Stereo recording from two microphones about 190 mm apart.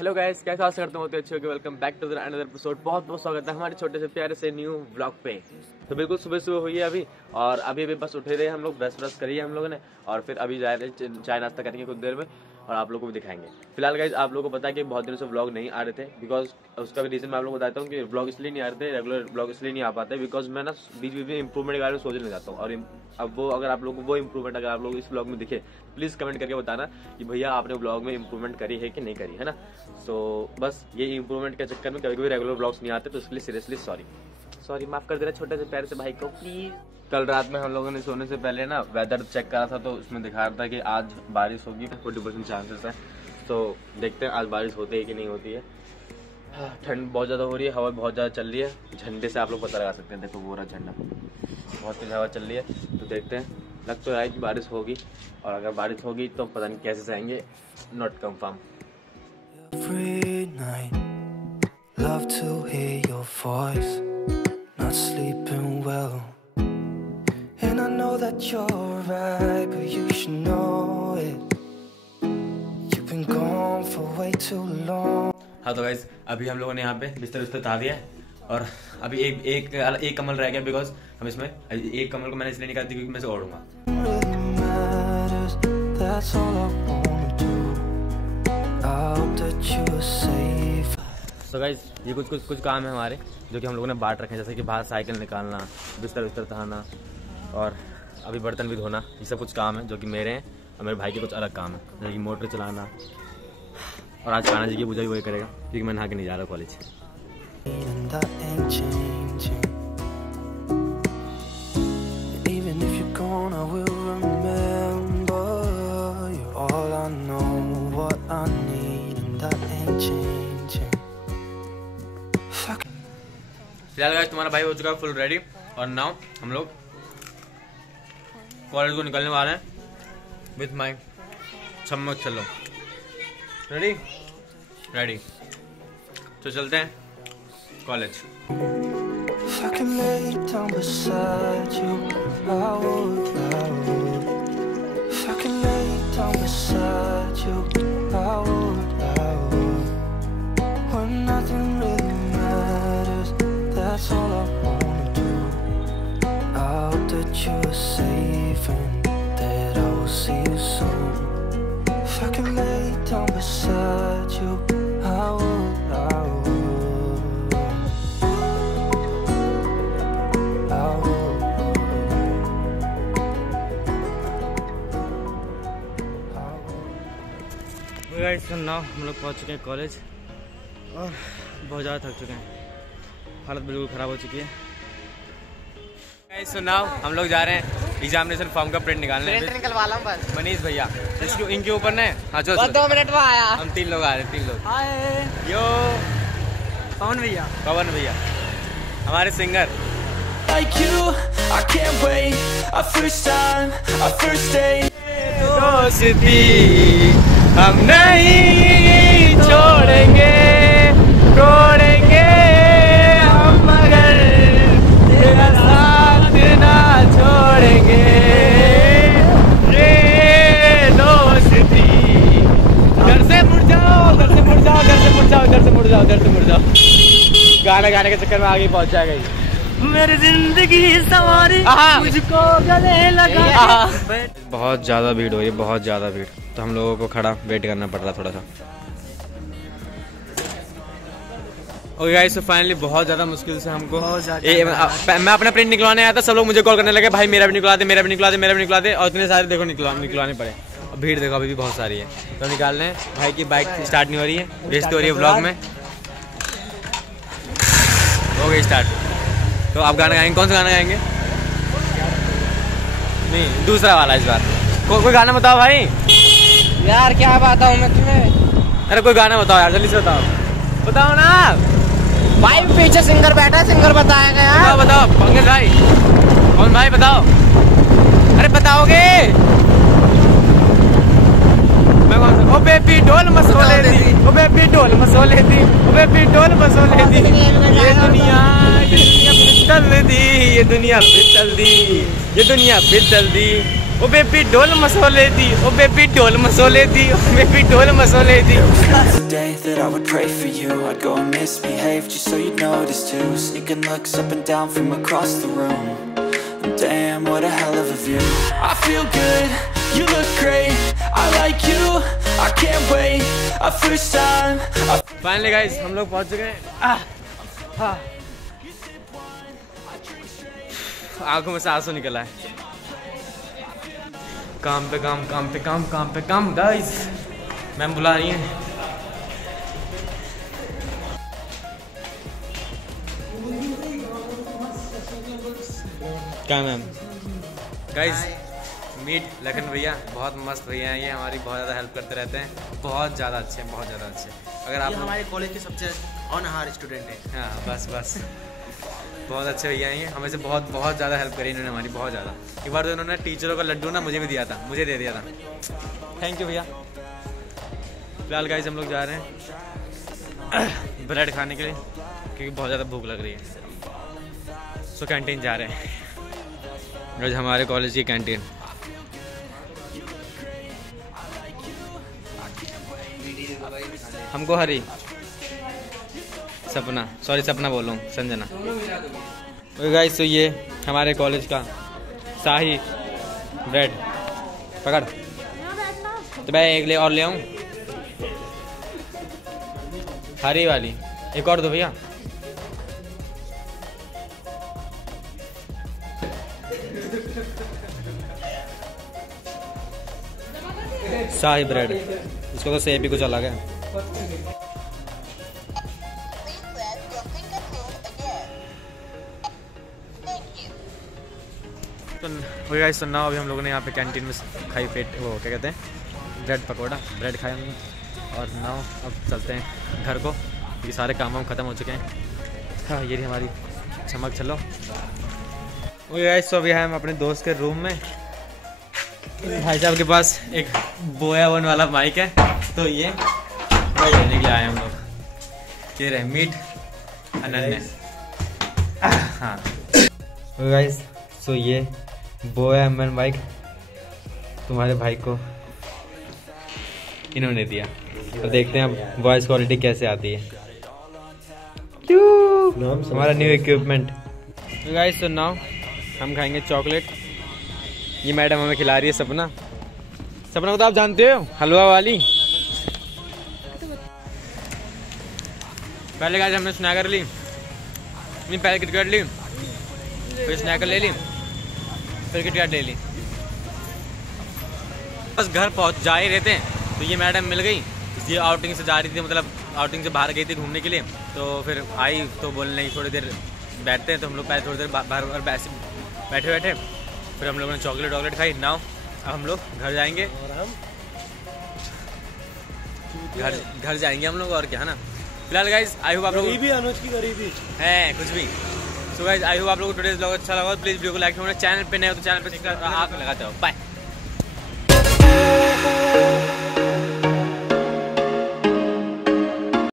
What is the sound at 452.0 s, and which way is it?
Music, 5° right (ahead or behind).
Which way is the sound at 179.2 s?
5° right (ahead or behind).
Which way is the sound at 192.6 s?
45° right (ahead or behind).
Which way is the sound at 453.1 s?
5° right (ahead or behind).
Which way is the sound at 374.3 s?
5° right (ahead or behind).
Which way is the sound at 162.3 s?
Centre (ahead or behind).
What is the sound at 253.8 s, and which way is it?
A man's voice, centre (ahead or behind).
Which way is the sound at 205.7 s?
5° left (ahead or behind).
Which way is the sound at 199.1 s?
10° right (ahead or behind).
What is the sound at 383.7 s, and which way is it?
A man's voice, centre (ahead or behind).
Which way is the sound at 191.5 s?
Centre (ahead or behind).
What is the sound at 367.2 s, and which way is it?
A man's voice, 10° right (ahead or behind).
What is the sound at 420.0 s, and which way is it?
A man's voice, centre (ahead or behind).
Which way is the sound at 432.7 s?
15° right (ahead or behind).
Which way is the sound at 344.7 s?
15° right (ahead or behind).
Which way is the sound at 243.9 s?
10° left (ahead or behind).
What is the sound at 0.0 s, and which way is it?
A man's voice, 10° right (ahead or behind).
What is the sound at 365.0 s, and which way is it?
Speech, 10° right (ahead or behind).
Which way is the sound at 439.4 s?
5° right (ahead or behind).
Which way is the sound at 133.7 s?
15° right (ahead or behind).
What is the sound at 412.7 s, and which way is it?
Speech, 15° right (ahead or behind).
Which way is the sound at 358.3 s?
Centre (ahead or behind).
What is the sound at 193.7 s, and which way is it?
Music, 5° right (ahead or behind).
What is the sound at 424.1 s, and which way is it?
A man's voice, centre (ahead or behind).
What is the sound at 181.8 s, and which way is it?
Speech, 10° right (ahead or behind).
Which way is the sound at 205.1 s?
20° left (ahead or behind).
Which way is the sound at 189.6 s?
10° right (ahead or behind).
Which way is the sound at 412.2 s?
Centre (ahead or behind).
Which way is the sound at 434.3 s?
5° right (ahead or behind).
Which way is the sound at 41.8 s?
Centre (ahead or behind).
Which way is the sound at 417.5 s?
10° right (ahead or behind).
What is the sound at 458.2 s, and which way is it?
Speech, 15° right (ahead or behind).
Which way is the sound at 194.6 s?
10° left (ahead or behind).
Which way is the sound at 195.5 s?
Centre (ahead or behind).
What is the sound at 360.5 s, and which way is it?
A man's voice, 5° right (ahead or behind).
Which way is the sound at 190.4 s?
10° left (ahead or behind).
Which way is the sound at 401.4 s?
5° right (ahead or behind).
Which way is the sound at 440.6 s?
Centre (ahead or behind).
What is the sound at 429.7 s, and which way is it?
A man's voice, 15° right (ahead or behind).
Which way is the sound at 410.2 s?
Centre (ahead or behind).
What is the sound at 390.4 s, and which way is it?
Speech, 15° right (ahead or behind).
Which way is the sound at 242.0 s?
5° left (ahead or behind).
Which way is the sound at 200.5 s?
Centre (ahead or behind).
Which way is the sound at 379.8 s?
Centre (ahead or behind).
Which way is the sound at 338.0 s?
10° right (ahead or behind).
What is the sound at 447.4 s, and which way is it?
A man's voice, 5° right (ahead or behind).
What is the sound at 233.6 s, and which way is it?
A man's voice, centre (ahead or behind).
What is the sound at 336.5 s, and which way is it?
Speech, 30° right (ahead or behind).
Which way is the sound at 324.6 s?
Centre (ahead or behind).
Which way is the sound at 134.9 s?
5° right (ahead or behind).